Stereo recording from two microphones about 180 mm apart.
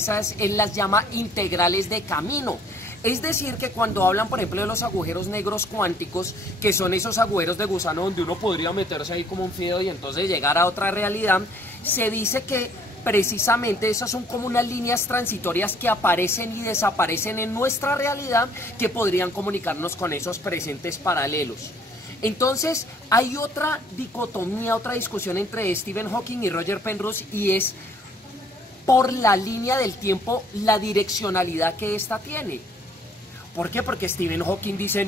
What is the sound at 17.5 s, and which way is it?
A woman's voice, 15° left (ahead or behind).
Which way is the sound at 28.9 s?
15° left (ahead or behind).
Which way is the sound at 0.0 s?
15° left (ahead or behind).